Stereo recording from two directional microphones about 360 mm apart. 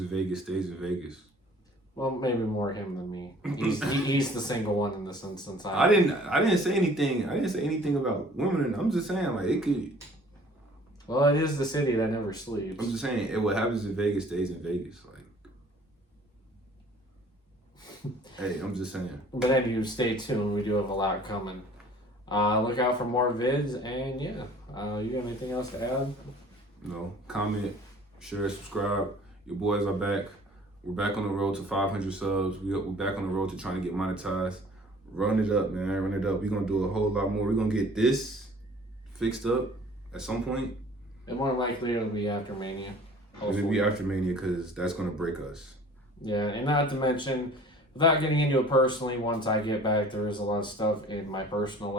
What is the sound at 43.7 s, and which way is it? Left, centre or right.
Speech, centre.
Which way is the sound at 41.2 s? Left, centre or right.
Centre.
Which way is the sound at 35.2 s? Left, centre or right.
Centre.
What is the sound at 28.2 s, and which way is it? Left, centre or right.
Speech, centre.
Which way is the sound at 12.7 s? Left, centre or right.
Centre.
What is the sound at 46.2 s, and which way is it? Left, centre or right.
Speech, centre.